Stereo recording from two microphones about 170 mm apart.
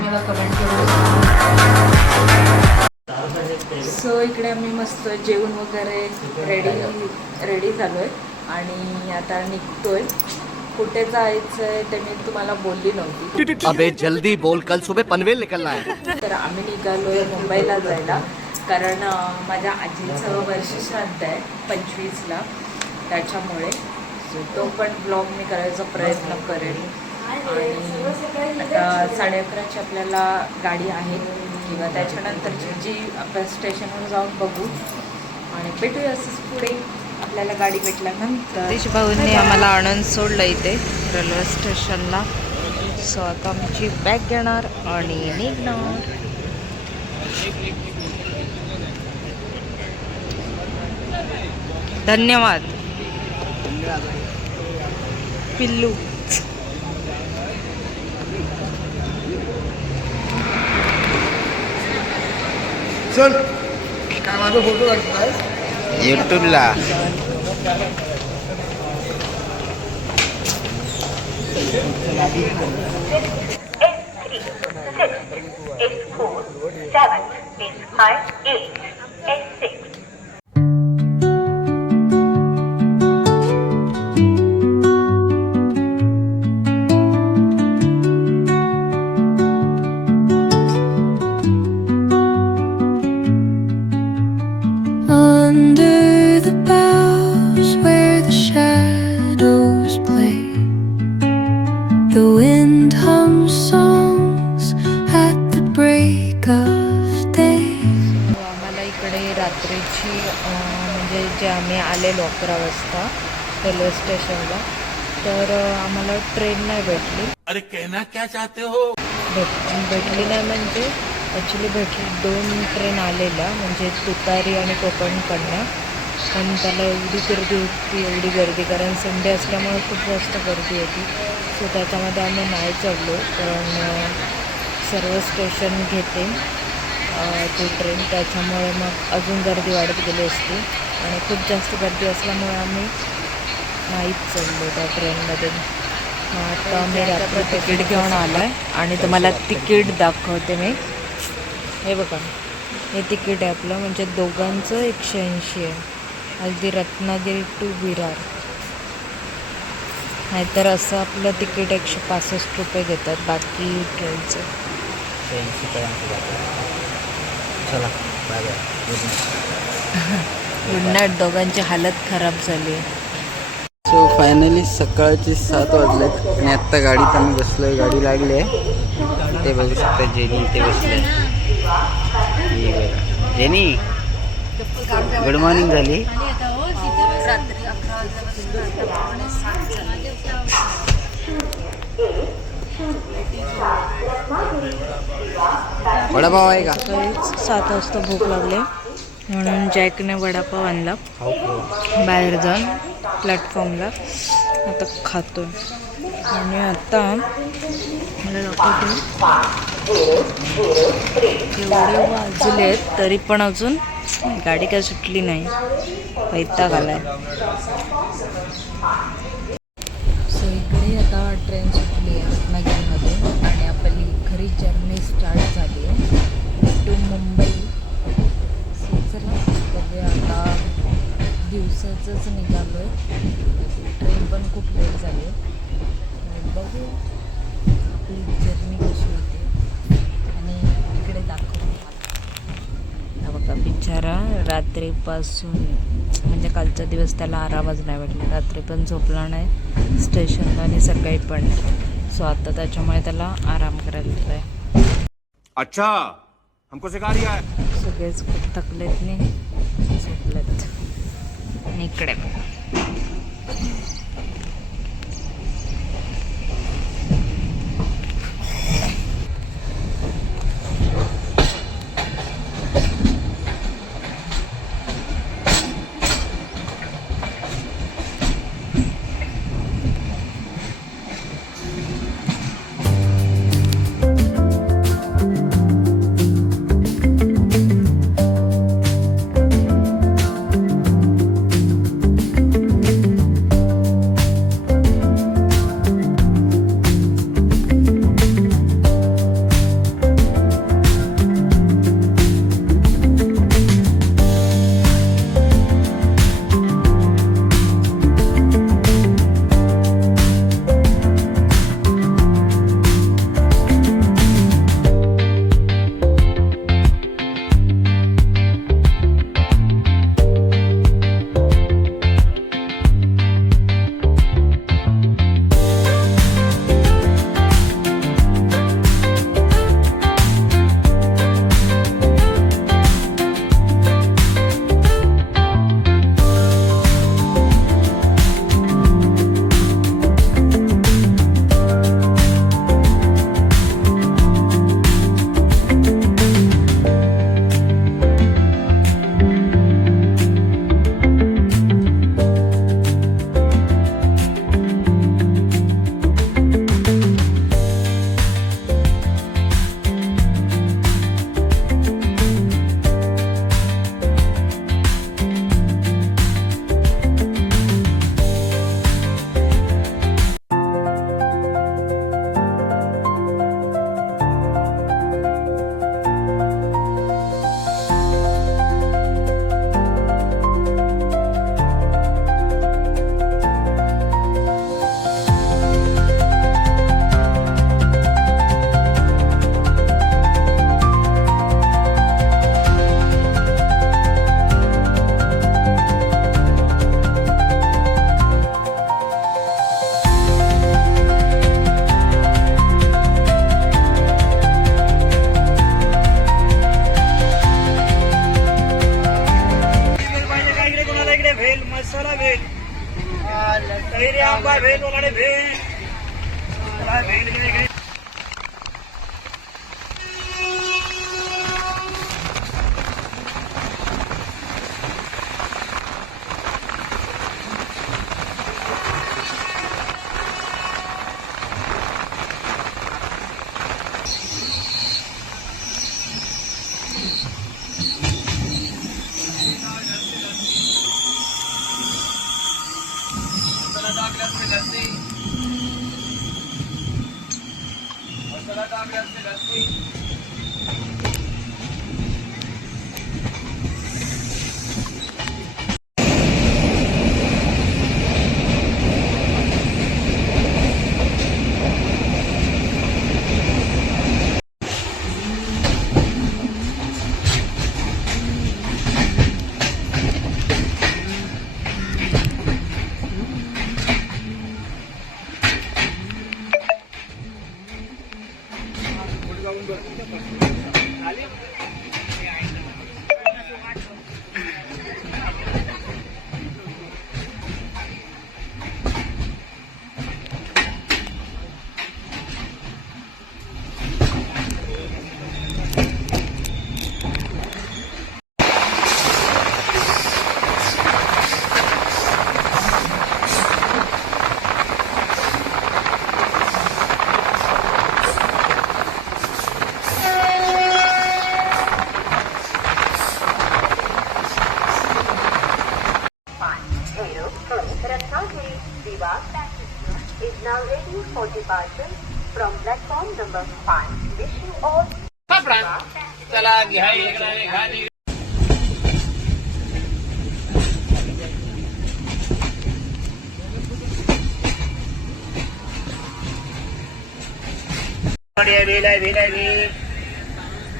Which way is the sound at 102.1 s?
Centre (ahead or behind).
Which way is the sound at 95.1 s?
Centre (ahead or behind).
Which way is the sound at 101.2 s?
50° left (ahead or behind).